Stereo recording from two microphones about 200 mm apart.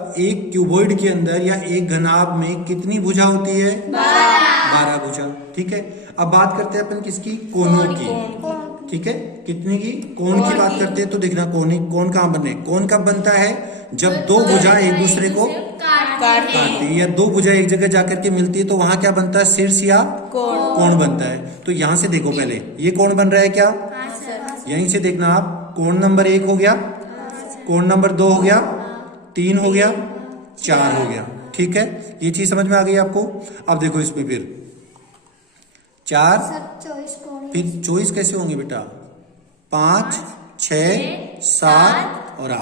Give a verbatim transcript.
एक क्यूबॉइड के अंदर या एक घनाभ में कितनी भुजा होती है? बारह भुजा। ठीक है, अब बात करते हैं अपन किसकी? कोनों की। ठीक है, कितनी की? कोण की बात करते हैं। तो देखना कोण कोण कहाँ बने? कोण कब बनता है? जब दो भुजा एक दूसरे को काटती है या दो भुजा एक जगह जाकर के मिलती है, तो वहां क्या बनता है? शीर्ष या कोण बनता है। तो यहाँ से देखो, पहले ये कोण बन रहा है क्या? यहीं से देखना आप, कोण नंबर एक हो गया, कोण नंबर दो हो गया, तीन हो गया, चार हो गया। ठीक है, ये चीज समझ में आ गई आपको? अब देखो इसमें फिर चार, फिर चौबीस कैसे होंगे बेटा? पांच, छह, सात और आठ।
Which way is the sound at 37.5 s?
65° right (ahead or behind).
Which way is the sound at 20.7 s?
60° right (ahead or behind).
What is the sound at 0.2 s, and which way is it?
A man's voice, 65° right (ahead or behind).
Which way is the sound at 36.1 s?
65° right (ahead or behind).